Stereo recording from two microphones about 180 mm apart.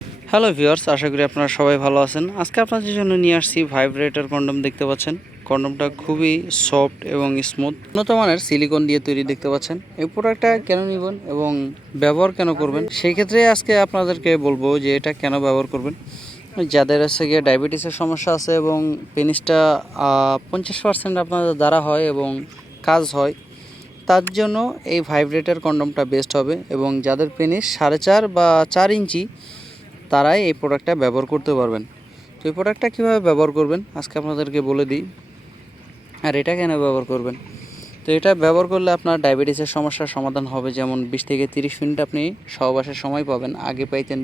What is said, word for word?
Hello viewers, আশা করি আপনারা সবাই ভালো আছেন। আজকে আপনাদের জন্য নিয়ে আসছি ভাইব্রেটর কন্ডম। দেখতে পাচ্ছেন কন্ডমটা খুবই সফট এবং স্মুথ, উন্নত মানের সিলিকন দিয়ে তৈরি। দেখতে পাচ্ছেন এই প্রোডাক্টটা কেন নেবেন এবং ব্যবহার কেন করবেন, সেই ক্ষেত্রে আজকে আপনাদেরকে বলবো যে এটা কেন ব্যবহার করবেন। যাদের হচ্ছে গিয়ে ডায়াবেটিসের সমস্যা আছে এবং পেনিসটা পঞ্চাশ পার্সেন্ট আপনাদের দ্বারা হয় এবং কাজ হয়, তার জন্য এই ভাইব্রেটর কন্ডমটা বেস্ট হবে। এবং যাদের পেনিস সাড়ে চার বা চার ইঞ্চি তারাই এই প্রোডাক্টটা ব্যবহার করতে পারবেন। তো এই প্রোডাক্টটা কীভাবে ব্যবহার করবেন আজকে আপনাদেরকে বলে দিই, আর এটা কেন ব্যবহার করবেন। তো এটা ব্যবহার করলে আপনার ডায়াবেটিসের সমস্যার সমাধান হবে। যেমন বিশ থেকে তিরিশ মিনিট আপনি সহবাসের সময় পাবেন, আগে পাইতেন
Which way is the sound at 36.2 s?
5° left (ahead or behind).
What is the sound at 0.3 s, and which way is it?
Speech, 5° left (ahead or behind).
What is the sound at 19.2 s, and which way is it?
Speech, 5° left (ahead or behind).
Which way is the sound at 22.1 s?
5° left (ahead or behind).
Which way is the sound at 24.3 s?
Centre (ahead or behind).